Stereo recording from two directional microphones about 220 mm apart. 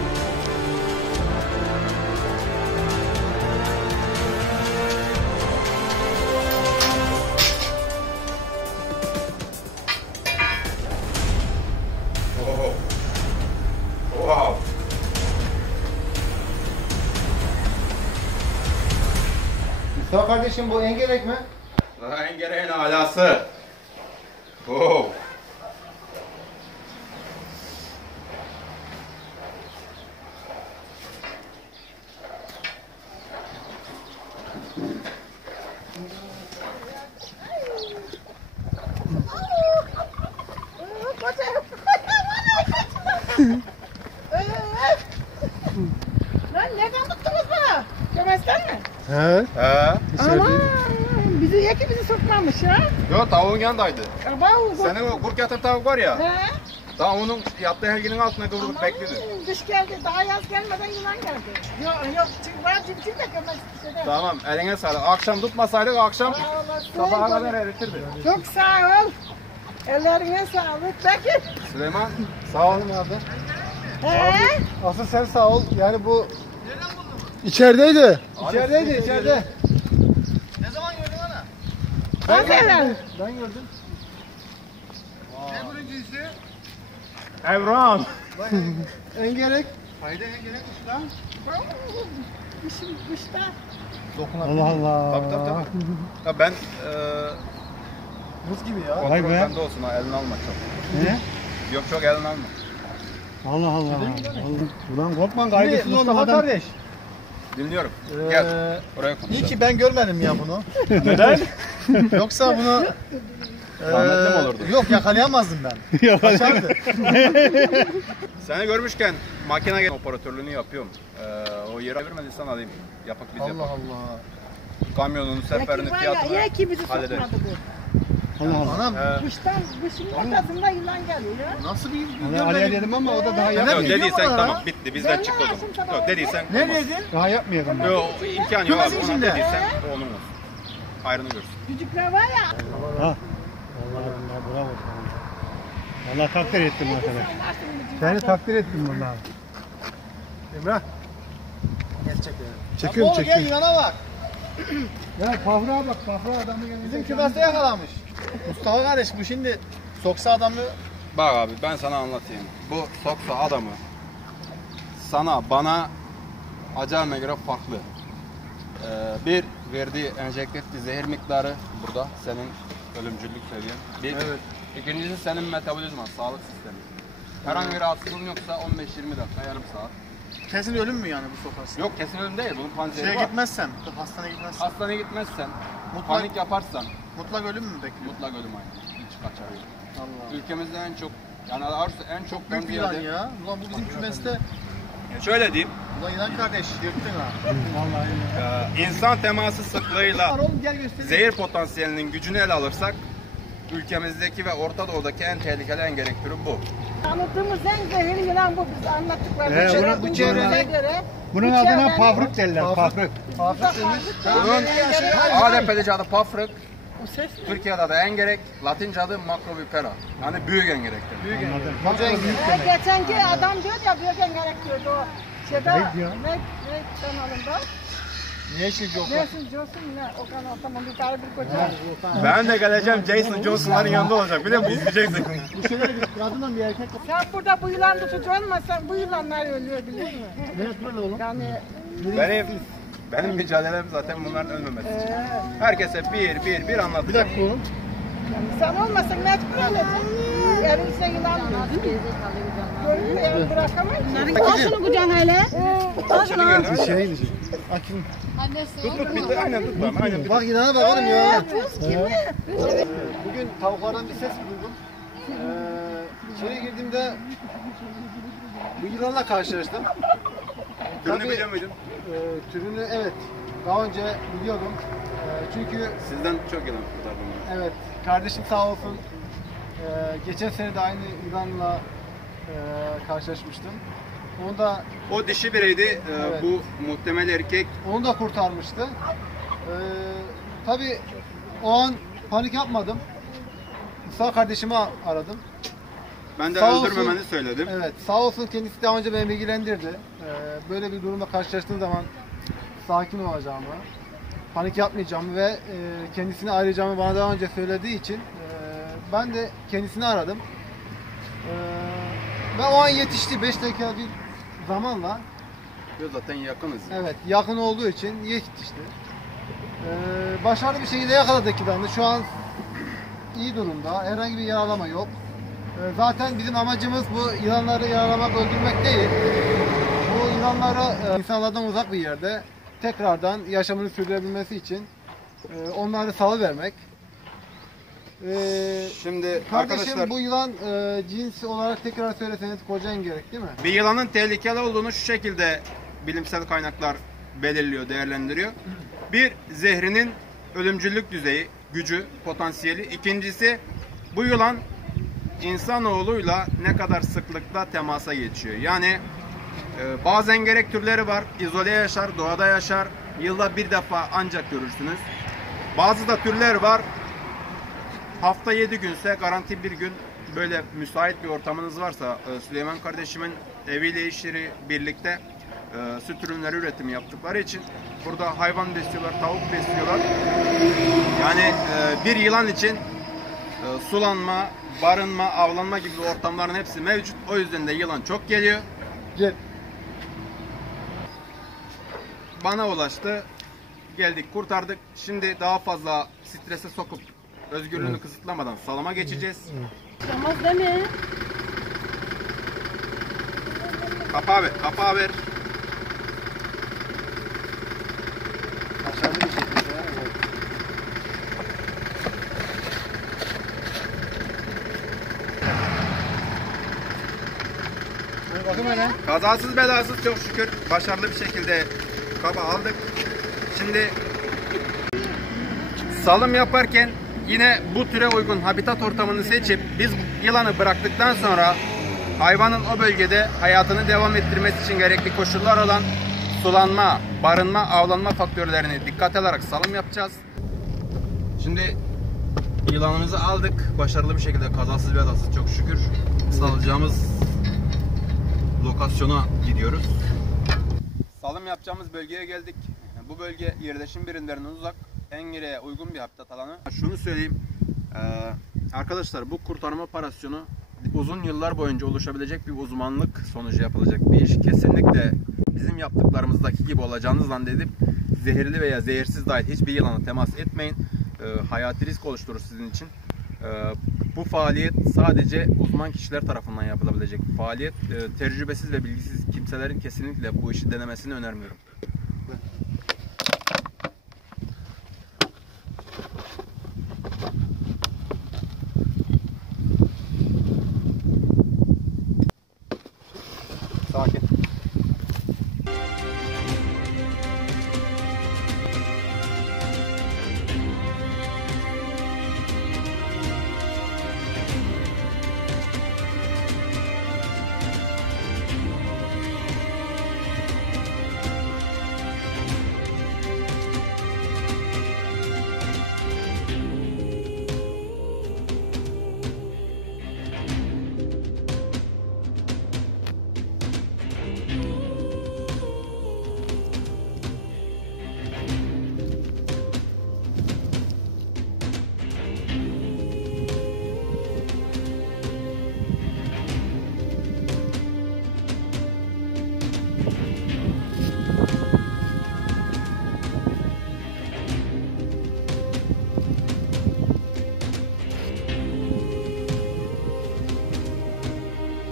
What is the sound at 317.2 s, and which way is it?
Speech, centre (ahead or behind).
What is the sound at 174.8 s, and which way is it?
Speech, 15° left (ahead or behind).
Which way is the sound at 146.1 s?
35° left (ahead or behind).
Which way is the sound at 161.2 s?
Centre (ahead or behind).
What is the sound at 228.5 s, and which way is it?
Speech, 45° right (ahead or behind).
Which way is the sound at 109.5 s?
20° right (ahead or behind).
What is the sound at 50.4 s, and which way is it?
Speech, 30° left (ahead or behind).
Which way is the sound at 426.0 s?
10° right (ahead or behind).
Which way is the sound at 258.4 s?
20° left (ahead or behind).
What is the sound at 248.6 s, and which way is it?
Speech, 15° left (ahead or behind).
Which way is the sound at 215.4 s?
15° right (ahead or behind).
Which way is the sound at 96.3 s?
Centre (ahead or behind).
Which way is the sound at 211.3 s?
40° right (ahead or behind).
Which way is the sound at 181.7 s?
15° left (ahead or behind).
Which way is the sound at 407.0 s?
40° right (ahead or behind).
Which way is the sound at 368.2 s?
5° right (ahead or behind).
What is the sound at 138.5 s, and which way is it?
Speech, 5° right (ahead or behind).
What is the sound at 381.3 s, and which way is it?
Speech, 15° right (ahead or behind).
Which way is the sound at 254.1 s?
45° right (ahead or behind).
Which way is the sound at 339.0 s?
5° right (ahead or behind).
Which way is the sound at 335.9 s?
5° right (ahead or behind).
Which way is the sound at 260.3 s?
45° right (ahead or behind).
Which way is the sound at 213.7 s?
45° right (ahead or behind).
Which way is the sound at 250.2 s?
35° left (ahead or behind).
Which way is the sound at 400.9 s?
40° right (ahead or behind).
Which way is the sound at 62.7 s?
15° left (ahead or behind).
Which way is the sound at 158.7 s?
50° right (ahead or behind).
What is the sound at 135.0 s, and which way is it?
A man's voice, 25° left (ahead or behind).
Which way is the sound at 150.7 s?
5° right (ahead or behind).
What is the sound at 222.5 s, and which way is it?
Speech, 15° left (ahead or behind).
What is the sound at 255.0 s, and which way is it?
Speech, 20° right (ahead or behind).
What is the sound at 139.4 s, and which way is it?
A man's voice, 25° left (ahead or behind).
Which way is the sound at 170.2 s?
15° left (ahead or behind).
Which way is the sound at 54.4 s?
30° left (ahead or behind).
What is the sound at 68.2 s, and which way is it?
Speech, 40° left (ahead or behind).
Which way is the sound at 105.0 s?
25° left (ahead or behind).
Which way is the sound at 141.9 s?
30° left (ahead or behind).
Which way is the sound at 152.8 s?
5° right (ahead or behind).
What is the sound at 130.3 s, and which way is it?
A man's voice, 30° left (ahead or behind).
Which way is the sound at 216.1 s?
15° right (ahead or behind).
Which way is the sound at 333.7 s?
15° left (ahead or behind).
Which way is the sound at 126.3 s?
40° left (ahead or behind).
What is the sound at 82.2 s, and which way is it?
Speech, 30° left (ahead or behind).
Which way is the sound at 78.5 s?
30° left (ahead or behind).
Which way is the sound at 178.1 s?
15° left (ahead or behind).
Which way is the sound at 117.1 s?
30° left (ahead or behind).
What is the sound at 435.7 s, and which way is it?
Vehicle, 15° left (ahead or behind).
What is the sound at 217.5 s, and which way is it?
Speech, 15° right (ahead or behind).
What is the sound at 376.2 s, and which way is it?
Speech, 5° right (ahead or behind).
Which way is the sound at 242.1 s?
10° right (ahead or behind).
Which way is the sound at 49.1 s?
5° right (ahead or behind).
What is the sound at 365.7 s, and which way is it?
Speech, 5° right (ahead or behind).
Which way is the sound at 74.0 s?
10° left (ahead or behind).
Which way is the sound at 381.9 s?
Centre (ahead or behind).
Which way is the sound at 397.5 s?
15° right (ahead or behind).